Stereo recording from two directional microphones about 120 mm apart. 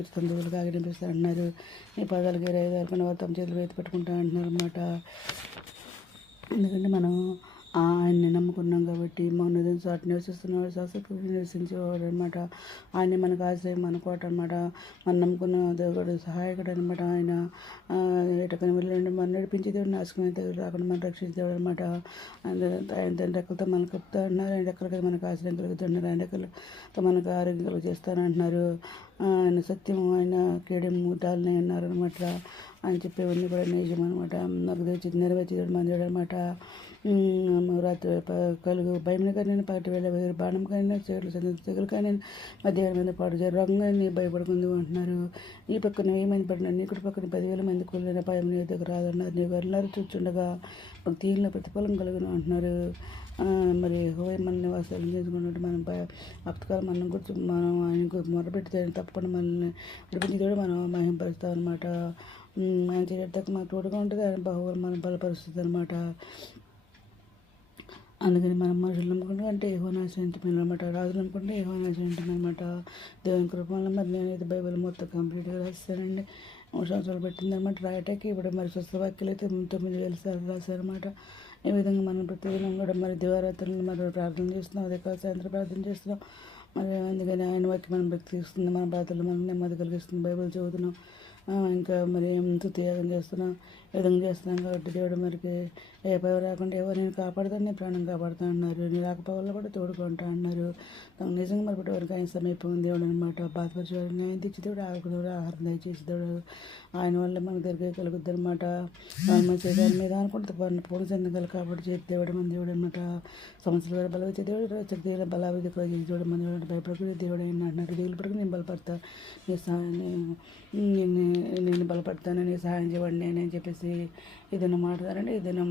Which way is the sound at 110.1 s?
40° left (ahead or behind).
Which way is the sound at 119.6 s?
40° left (ahead or behind).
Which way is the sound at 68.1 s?
40° left (ahead or behind).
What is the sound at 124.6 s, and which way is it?
Speech, 40° left (ahead or behind).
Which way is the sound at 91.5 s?
40° left (ahead or behind).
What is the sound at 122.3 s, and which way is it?
Speech, 25° left (ahead or behind).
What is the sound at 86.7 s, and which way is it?
Speech, 40° left (ahead or behind).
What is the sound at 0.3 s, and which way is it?
Speech, 45° left (ahead or behind).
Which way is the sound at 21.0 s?
35° left (ahead or behind).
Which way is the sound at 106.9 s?
45° left (ahead or behind).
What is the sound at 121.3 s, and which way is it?
Speech, 65° left (ahead or behind).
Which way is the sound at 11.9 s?
35° left (ahead or behind).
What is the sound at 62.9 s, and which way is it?
Speech, 45° left (ahead or behind).